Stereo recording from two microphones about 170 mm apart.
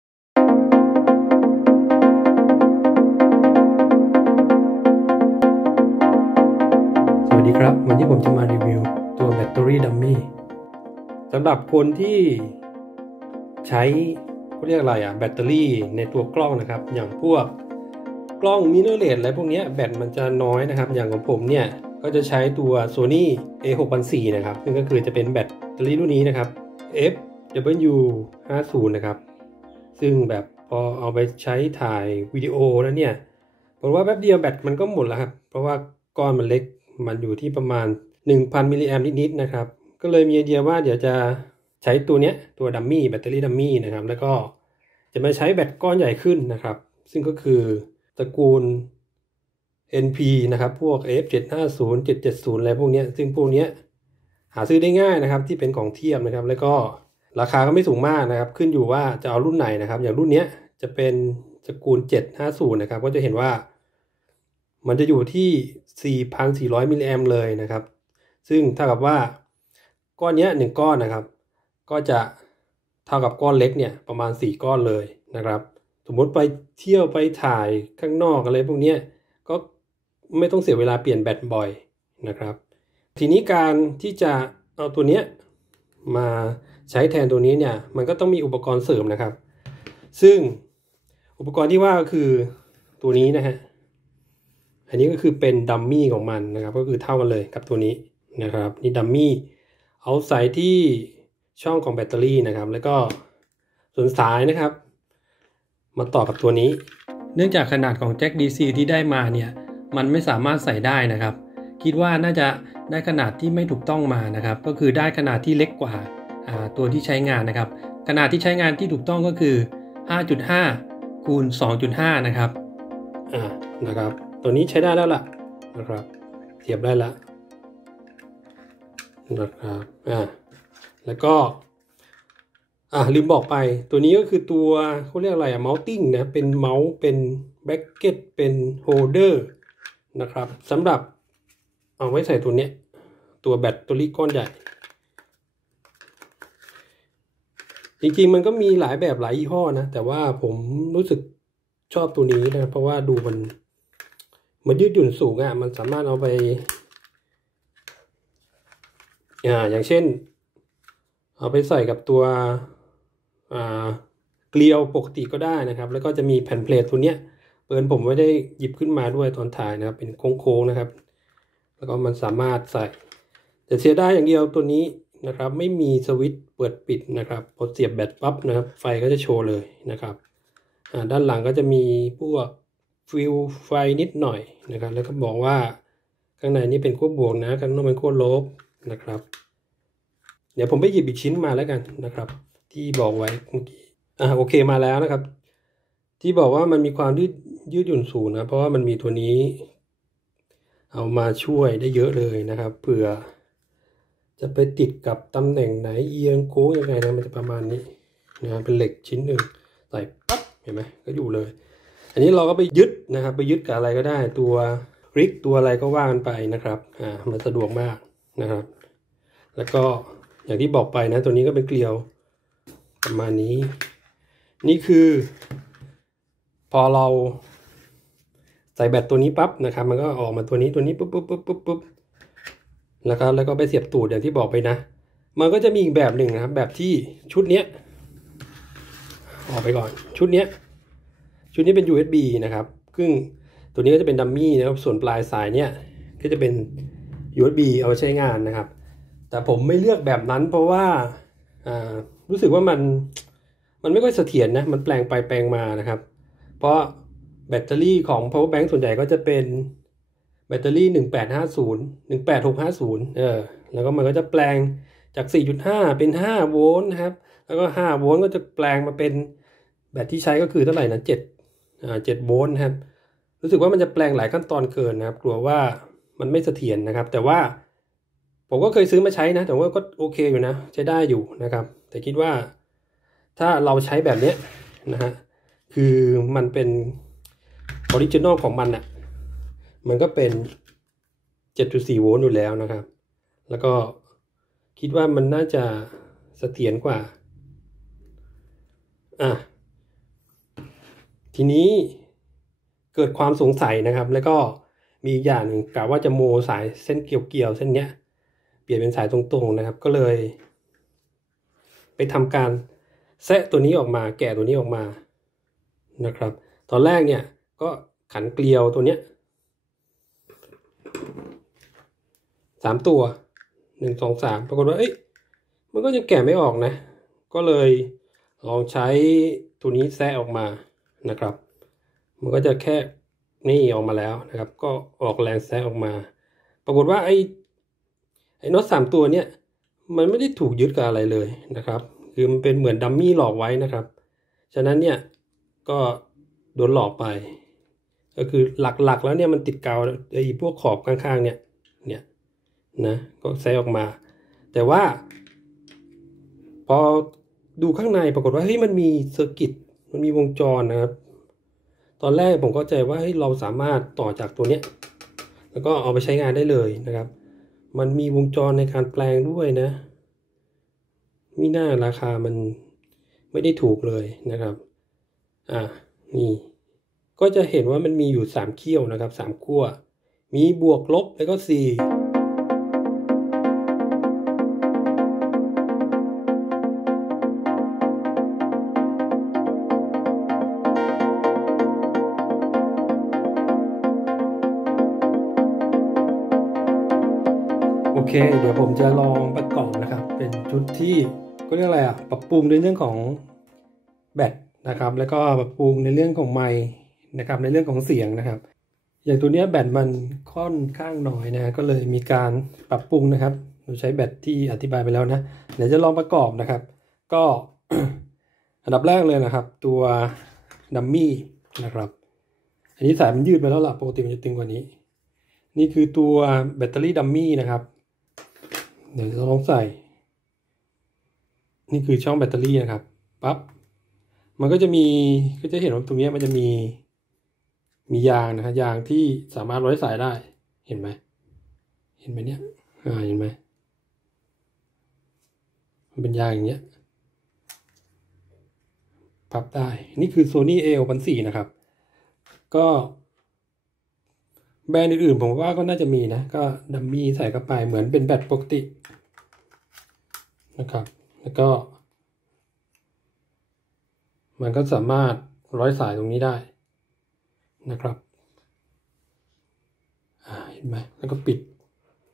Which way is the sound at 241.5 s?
Centre (ahead or behind).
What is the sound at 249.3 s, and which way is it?
Speech, 20° right (ahead or behind).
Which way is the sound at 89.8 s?
Centre (ahead or behind).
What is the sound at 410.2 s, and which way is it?
Speech, centre (ahead or behind).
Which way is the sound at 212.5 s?
Centre (ahead or behind).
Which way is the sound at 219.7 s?
Centre (ahead or behind).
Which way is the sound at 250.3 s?
10° left (ahead or behind).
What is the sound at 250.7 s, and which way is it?
Speech, centre (ahead or behind).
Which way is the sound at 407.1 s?
10° right (ahead or behind).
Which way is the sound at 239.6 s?
5° right (ahead or behind).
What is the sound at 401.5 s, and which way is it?
Speech, 20° right (ahead or behind).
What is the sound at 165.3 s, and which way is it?
Speech, centre (ahead or behind).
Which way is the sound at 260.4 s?
Centre (ahead or behind).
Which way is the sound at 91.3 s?
Centre (ahead or behind).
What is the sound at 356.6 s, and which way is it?
Speech, centre (ahead or behind).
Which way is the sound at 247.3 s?
15° left (ahead or behind).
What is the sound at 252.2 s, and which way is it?
Speech, 10° left (ahead or behind).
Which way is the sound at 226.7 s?
Centre (ahead or behind).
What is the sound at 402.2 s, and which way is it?
Speech, 5° right (ahead or behind).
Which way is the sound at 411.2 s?
Centre (ahead or behind).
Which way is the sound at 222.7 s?
15° right (ahead or behind).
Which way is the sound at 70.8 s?
Centre (ahead or behind).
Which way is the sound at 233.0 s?
Centre (ahead or behind).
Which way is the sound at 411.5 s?
20° right (ahead or behind).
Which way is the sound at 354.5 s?
Centre (ahead or behind).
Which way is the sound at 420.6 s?
Centre (ahead or behind).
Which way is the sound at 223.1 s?
Centre (ahead or behind).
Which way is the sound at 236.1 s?
5° right (ahead or behind).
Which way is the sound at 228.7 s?
Centre (ahead or behind).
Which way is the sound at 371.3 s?
Centre (ahead or behind).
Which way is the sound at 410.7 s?
15° left (ahead or behind).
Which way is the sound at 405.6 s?
15° left (ahead or behind).